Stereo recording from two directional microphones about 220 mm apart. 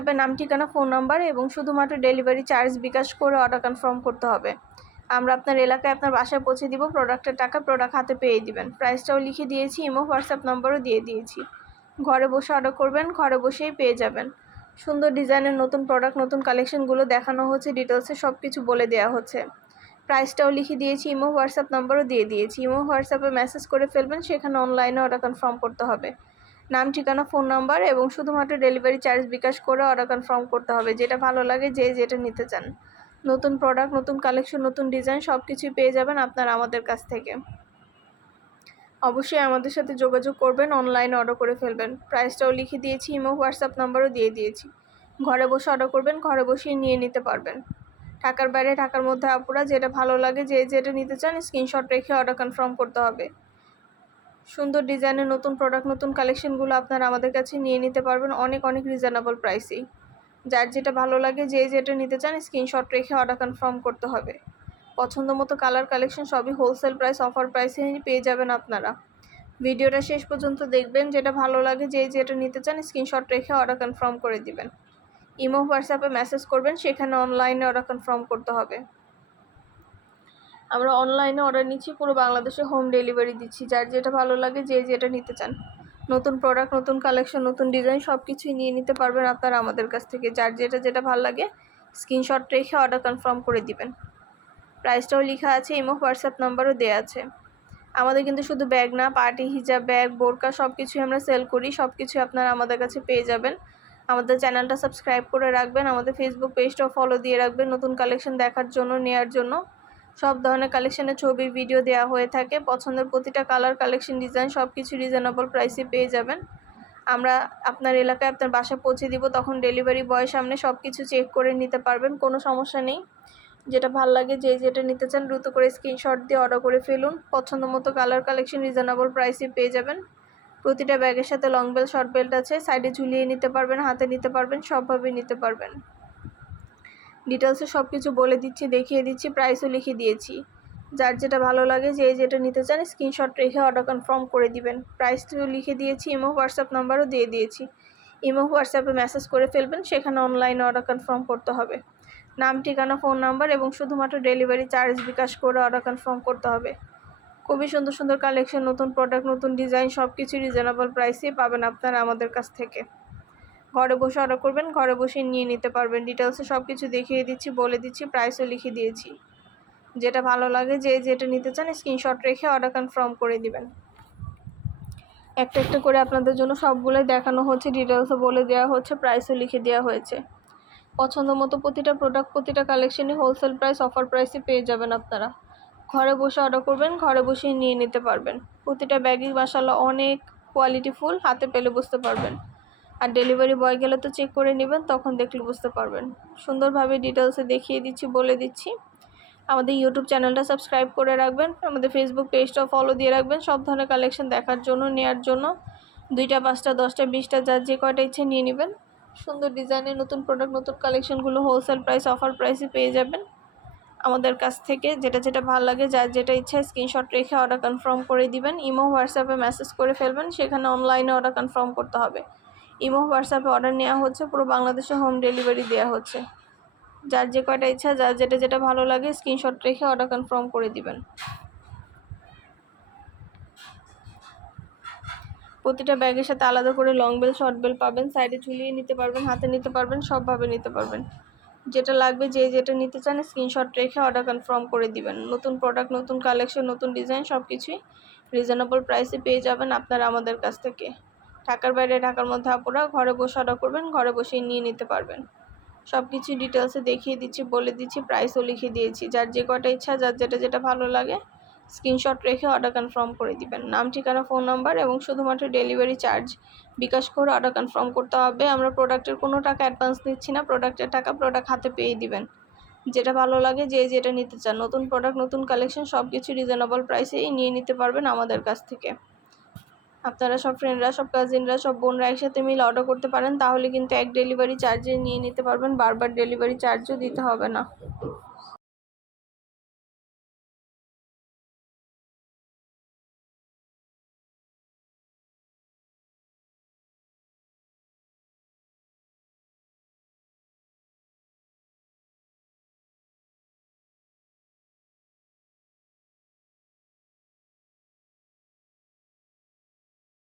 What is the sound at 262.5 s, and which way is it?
Speech, 15° right (ahead or behind).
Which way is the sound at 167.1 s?
15° right (ahead or behind).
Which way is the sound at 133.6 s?
15° right (ahead or behind).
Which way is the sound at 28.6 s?
50° right (ahead or behind).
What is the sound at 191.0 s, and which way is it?
A woman's voice, 20° right (ahead or behind).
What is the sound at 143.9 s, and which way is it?
A woman's voice, 40° right (ahead or behind).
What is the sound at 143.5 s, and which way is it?
Speech, 15° right (ahead or behind).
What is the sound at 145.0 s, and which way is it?
Speech, 15° right (ahead or behind).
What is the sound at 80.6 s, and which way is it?
A woman's voice, 15° right (ahead or behind).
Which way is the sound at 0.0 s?
10° right (ahead or behind).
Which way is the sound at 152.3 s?
15° right (ahead or behind).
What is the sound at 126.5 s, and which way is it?
Speech, 15° right (ahead or behind).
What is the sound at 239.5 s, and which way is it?
A woman's voice, 20° right (ahead or behind).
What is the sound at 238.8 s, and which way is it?
Speech, 40° right (ahead or behind).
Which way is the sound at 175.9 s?
15° right (ahead or behind).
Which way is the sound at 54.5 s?
15° right (ahead or behind).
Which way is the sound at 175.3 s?
25° right (ahead or behind).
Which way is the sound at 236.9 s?
35° right (ahead or behind).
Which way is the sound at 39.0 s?
15° right (ahead or behind).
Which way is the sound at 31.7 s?
15° right (ahead or behind).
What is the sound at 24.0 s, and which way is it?
A woman's voice, 15° right (ahead or behind).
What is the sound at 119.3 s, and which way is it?
Speech, 15° right (ahead or behind).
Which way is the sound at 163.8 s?
15° right (ahead or behind).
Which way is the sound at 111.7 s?
10° right (ahead or behind).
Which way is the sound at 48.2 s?
20° right (ahead or behind).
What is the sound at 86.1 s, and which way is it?
A woman's voice, 15° right (ahead or behind).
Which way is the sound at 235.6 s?
15° right (ahead or behind).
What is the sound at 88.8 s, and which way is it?
A woman's voice, 15° right (ahead or behind).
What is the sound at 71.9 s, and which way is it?
A woman's voice, 15° right (ahead or behind).